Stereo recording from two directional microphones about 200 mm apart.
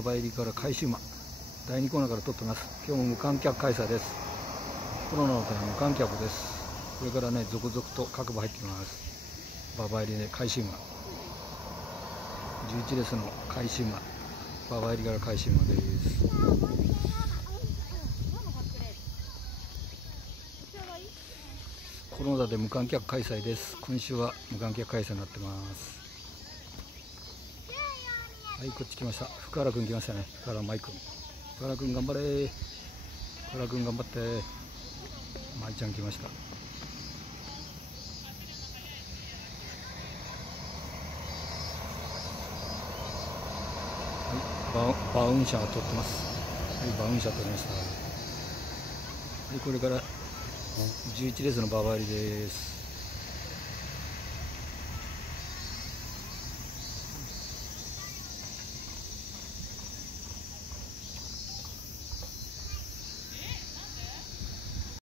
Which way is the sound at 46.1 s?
20° left (ahead or behind).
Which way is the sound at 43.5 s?
5° right (ahead or behind).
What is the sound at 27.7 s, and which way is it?
Children playing, 20° left (ahead or behind).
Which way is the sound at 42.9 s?
5° right (ahead or behind).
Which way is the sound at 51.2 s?
5° right (ahead or behind).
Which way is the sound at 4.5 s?
35° right (ahead or behind).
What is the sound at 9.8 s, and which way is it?
Speech, centre (ahead or behind).